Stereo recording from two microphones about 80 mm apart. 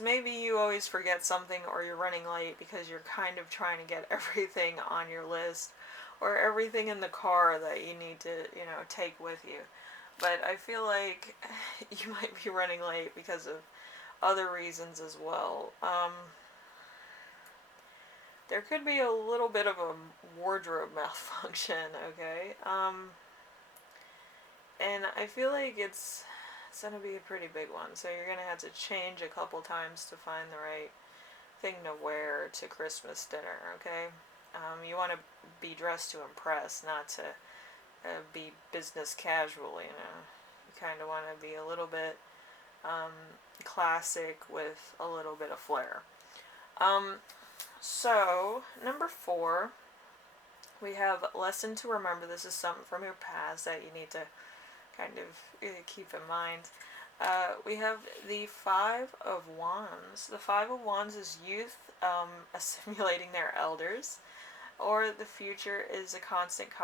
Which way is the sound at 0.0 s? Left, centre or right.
Left.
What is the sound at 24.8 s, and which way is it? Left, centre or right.
Speech, left.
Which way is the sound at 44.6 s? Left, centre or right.
Left.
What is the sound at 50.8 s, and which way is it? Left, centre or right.
Speech, left.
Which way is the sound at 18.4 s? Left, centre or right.
Left.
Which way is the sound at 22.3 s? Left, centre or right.
Left.